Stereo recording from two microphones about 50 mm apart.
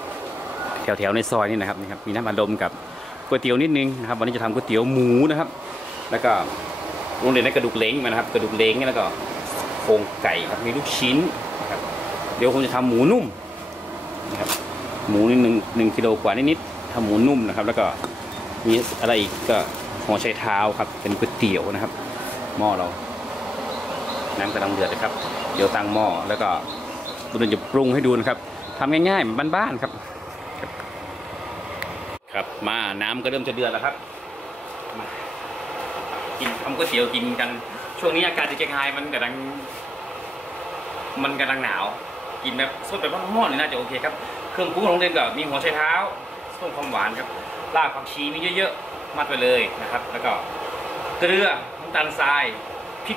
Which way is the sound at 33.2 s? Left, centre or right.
Centre.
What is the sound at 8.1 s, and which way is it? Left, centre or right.
Speech, centre.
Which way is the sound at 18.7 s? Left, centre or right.
Centre.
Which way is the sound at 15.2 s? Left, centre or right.
Centre.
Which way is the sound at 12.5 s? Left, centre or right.
Centre.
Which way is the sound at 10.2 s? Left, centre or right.
Centre.